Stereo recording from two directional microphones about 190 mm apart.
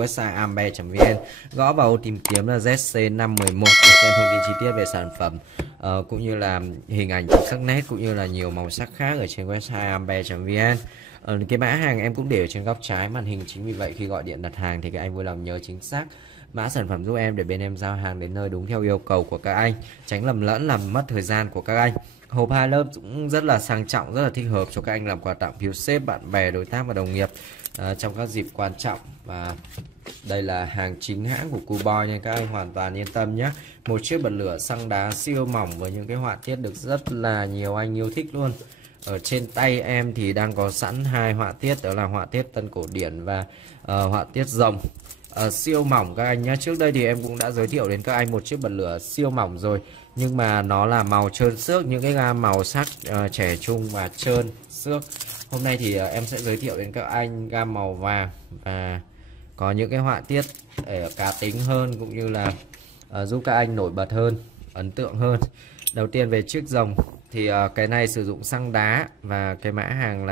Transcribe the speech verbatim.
website ambe chấm vn, gõ vào ô tìm kiếm là Z C năm một một để xem thông tin chi tiết về sản phẩm uh, cũng như là hình ảnh chụp sắc nét cũng như là nhiều màu sắc khác ở trên website ambe chấm vn. Uh, cái mã hàng em cũng để ở trên góc trái màn hình, chính vì vậy khi gọi điện đặt hàng thì các anh vui lòng nhớ chính xác mã sản phẩm giúp em để bên em giao hàng đến nơi đúng theo yêu cầu của các anh, tránh lầm lẫn làm mất thời gian của các anh. Hộp hai lớp cũng rất là sang trọng, rất là thích hợp cho các anh làm quà tặng phiếu sếp, bạn bè, đối tác và đồng nghiệp à, trong các dịp quan trọng. Và đây là hàng chính hãng của Coolboy nên các anh hoàn toàn yên tâm nhé. Một chiếc bật lửa xăng đá siêu mỏng với những cái họa tiết được rất là nhiều anh yêu thích luôn. Ở trên tay em thì đang có sẵn hai họa tiết, đó là họa tiết tân cổ điển và uh, họa tiết rồng. Uh, siêu mỏng các anh nhé. Trước đây thì em cũng đã giới thiệu đến các anh một chiếc bật lửa siêu mỏng rồi, nhưng mà nó là màu trơn xước, những cái gam màu sắc uh, trẻ trung và trơn xước. Hôm nay thì uh, em sẽ giới thiệu đến các anh gam màu vàng và có những cái họa tiết để cá tính hơn cũng như là uh, giúp các anh nổi bật hơn, ấn tượng hơn. Đầu tiên về chiếc rồng thì uh, cái này sử dụng xăng đá và cái mã hàng là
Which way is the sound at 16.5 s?
35° right (ahead or behind).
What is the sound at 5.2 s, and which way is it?
A man's voice, 50° right (ahead or behind).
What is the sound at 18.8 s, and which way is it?
A man's voice, 45° right (ahead or behind).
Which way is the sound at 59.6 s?
50° right (ahead or behind).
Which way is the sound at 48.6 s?
30° right (ahead or behind).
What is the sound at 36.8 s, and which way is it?
Speech, 20° right (ahead or behind).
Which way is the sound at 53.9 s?
30° right (ahead or behind).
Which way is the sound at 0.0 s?
35° right (ahead or behind).